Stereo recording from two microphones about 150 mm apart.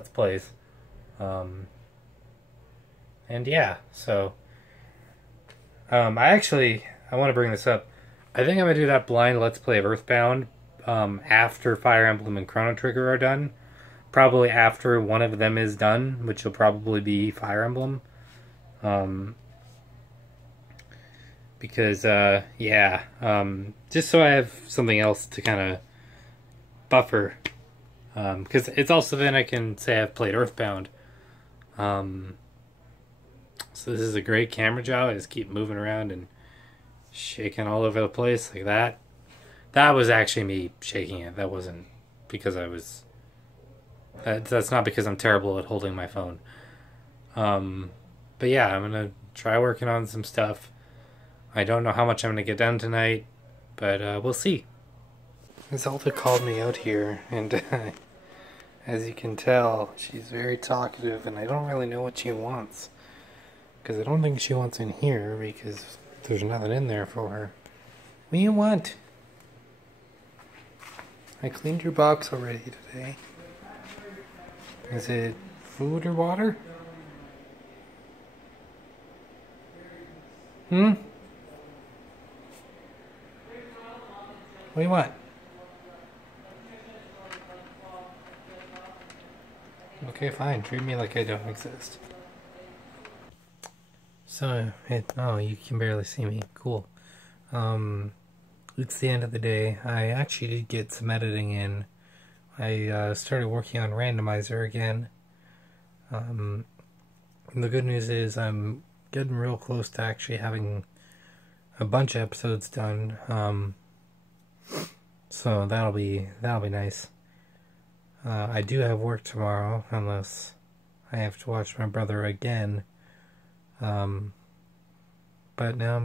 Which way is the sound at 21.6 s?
20° right (ahead or behind).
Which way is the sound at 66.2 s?
55° right (ahead or behind).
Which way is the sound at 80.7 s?
20° right (ahead or behind).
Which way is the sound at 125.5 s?
15° right (ahead or behind).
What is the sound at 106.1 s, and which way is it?
Speech, 15° right (ahead or behind).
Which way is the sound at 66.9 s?
25° right (ahead or behind).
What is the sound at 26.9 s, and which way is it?
Speech, 15° right (ahead or behind).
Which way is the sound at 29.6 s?
5° left (ahead or behind).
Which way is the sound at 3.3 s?
10° right (ahead or behind).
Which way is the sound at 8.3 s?
Centre (ahead or behind).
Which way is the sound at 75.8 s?
10° right (ahead or behind).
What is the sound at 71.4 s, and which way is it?
Speech, 25° right (ahead or behind).